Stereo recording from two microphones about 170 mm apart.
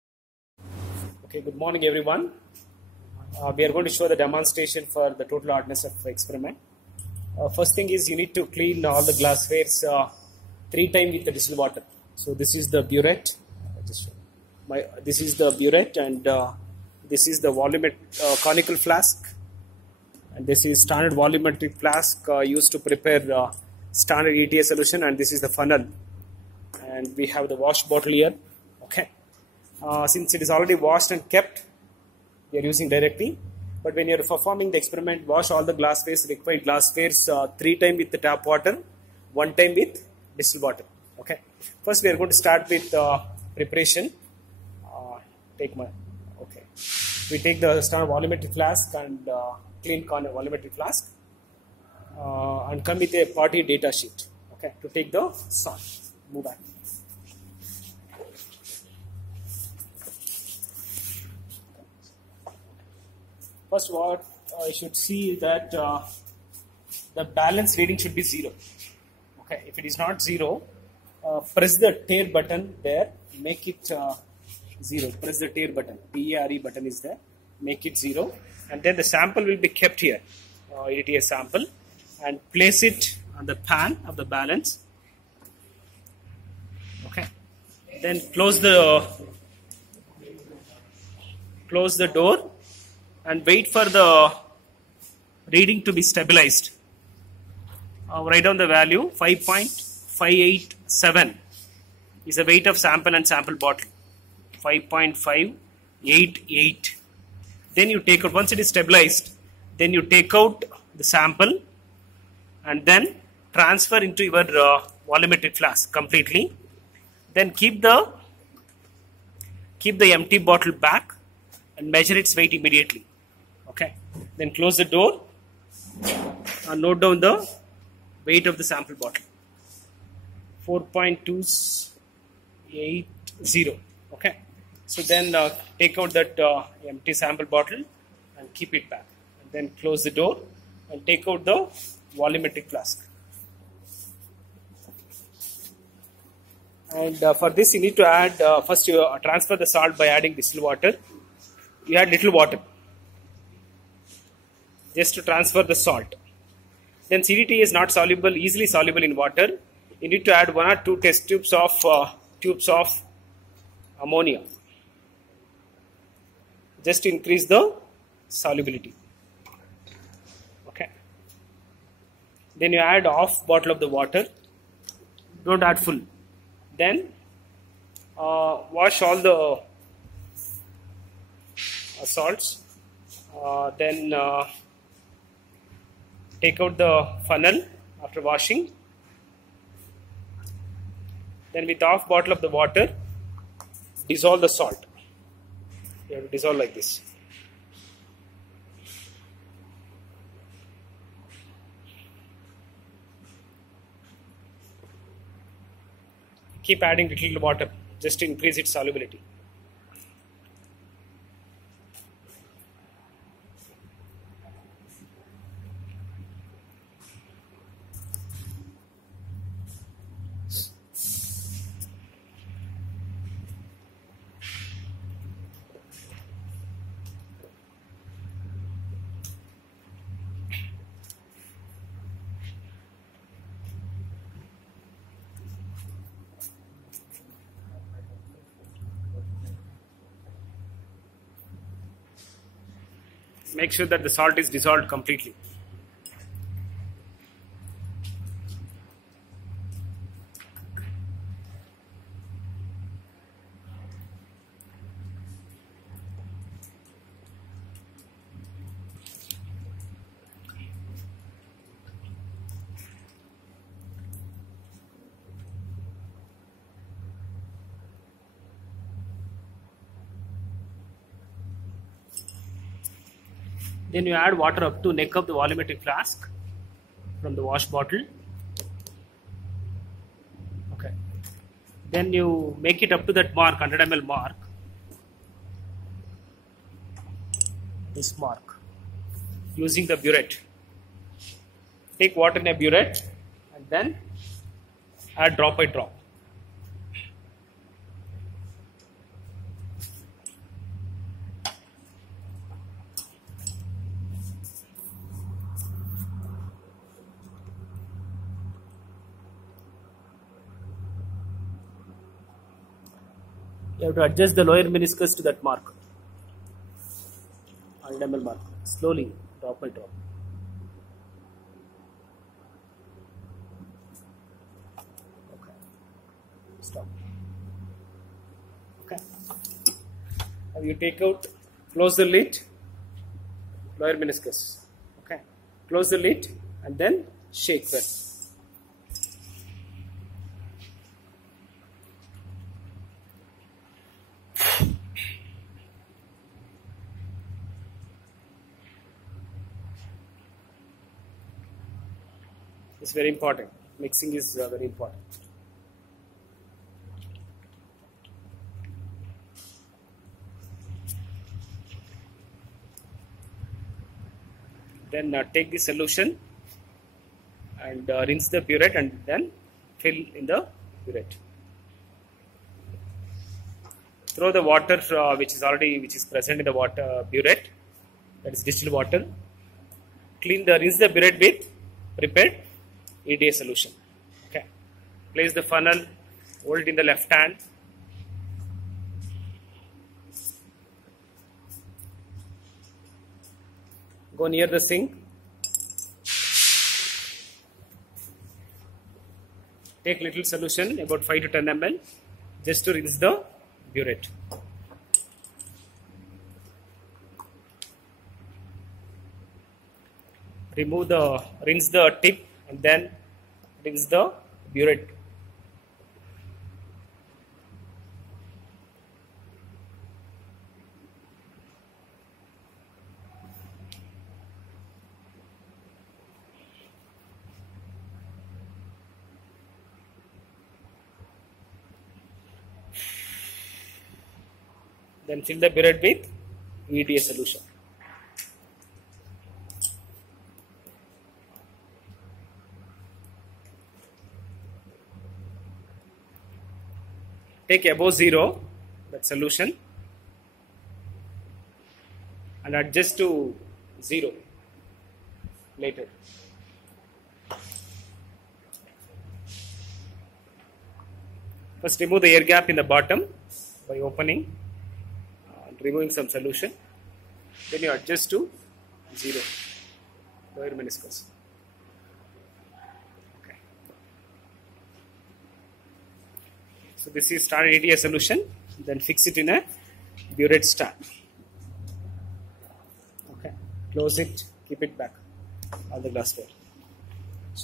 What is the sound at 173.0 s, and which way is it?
Speech, 30° left (ahead or behind).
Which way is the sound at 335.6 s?
15° left (ahead or behind).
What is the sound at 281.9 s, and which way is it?
Speech, 5° left (ahead or behind).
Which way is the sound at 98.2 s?
15° left (ahead or behind).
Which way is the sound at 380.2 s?
15° left (ahead or behind).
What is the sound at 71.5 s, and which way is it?
Speech, 20° left (ahead or behind).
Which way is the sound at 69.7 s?
20° left (ahead or behind).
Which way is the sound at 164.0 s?
10° left (ahead or behind).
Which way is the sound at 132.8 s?
20° left (ahead or behind).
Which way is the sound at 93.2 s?
20° left (ahead or behind).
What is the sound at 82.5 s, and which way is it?
Speech, 25° left (ahead or behind).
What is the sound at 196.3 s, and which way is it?
Speech, 15° left (ahead or behind).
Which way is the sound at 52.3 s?
20° left (ahead or behind).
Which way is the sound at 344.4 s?
15° left (ahead or behind).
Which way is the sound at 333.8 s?
10° left (ahead or behind).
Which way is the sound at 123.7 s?
15° left (ahead or behind).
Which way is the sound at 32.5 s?
15° left (ahead or behind).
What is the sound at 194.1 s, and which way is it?
Speech, 25° left (ahead or behind).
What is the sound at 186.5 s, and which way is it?
Speech, 15° left (ahead or behind).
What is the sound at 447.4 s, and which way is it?
A man's voice, 10° left (ahead or behind).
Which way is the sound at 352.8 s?
20° left (ahead or behind).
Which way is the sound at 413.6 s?
15° left (ahead or behind).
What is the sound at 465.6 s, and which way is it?
Speech, 10° left (ahead or behind).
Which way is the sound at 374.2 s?
15° left (ahead or behind).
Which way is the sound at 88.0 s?
30° left (ahead or behind).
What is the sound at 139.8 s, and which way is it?
Speech, 20° left (ahead or behind).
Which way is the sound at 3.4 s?
25° left (ahead or behind).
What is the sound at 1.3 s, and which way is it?
Speech, 30° left (ahead or behind).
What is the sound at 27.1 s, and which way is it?
Speech, 25° left (ahead or behind).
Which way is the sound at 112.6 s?
20° left (ahead or behind).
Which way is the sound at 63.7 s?
30° left (ahead or behind).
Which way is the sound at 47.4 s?
20° left (ahead or behind).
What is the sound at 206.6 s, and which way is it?
A man's voice, 20° left (ahead or behind).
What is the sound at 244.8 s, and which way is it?
Speech, 5° right (ahead or behind).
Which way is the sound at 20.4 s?
30° left (ahead or behind).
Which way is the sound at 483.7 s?
20° left (ahead or behind).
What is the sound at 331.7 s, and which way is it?
Speech, 30° left (ahead or behind).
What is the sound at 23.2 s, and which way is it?
Speech, 10° left (ahead or behind).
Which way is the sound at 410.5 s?
15° left (ahead or behind).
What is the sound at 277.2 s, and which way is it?
A man's voice, 5° left (ahead or behind).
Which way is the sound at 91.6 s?
20° left (ahead or behind).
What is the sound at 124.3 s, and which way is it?
Speech, 30° left (ahead or behind).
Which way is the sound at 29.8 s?
20° left (ahead or behind).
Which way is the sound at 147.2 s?
20° left (ahead or behind).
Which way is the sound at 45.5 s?
20° left (ahead or behind).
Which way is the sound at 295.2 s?
15° left (ahead or behind).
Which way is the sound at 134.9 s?
20° left (ahead or behind).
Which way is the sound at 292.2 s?
10° left (ahead or behind).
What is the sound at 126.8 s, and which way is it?
Speech, 25° left (ahead or behind).